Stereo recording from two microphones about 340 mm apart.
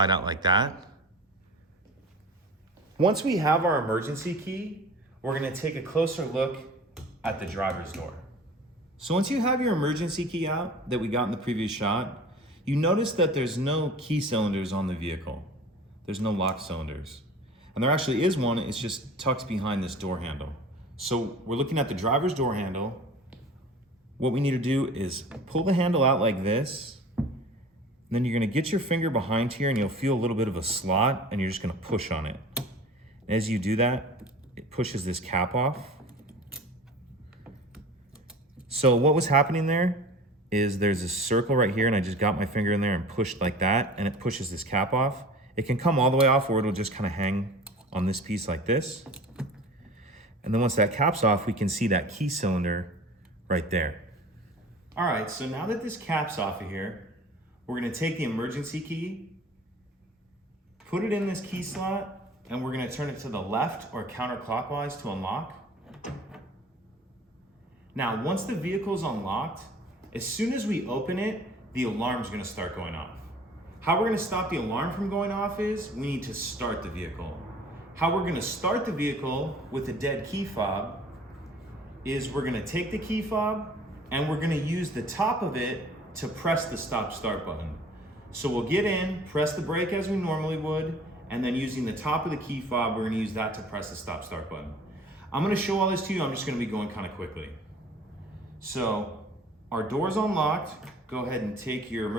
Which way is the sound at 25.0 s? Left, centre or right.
Right.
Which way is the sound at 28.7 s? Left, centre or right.
Right.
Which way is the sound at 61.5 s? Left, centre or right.
Centre.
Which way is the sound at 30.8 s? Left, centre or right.
Right.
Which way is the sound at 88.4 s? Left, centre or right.
Centre.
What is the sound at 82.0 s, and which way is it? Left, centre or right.
Speech, centre.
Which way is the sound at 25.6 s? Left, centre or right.
Centre.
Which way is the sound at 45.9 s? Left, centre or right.
Centre.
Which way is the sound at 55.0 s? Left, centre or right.
Centre.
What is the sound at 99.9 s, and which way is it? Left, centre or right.
Speech, right.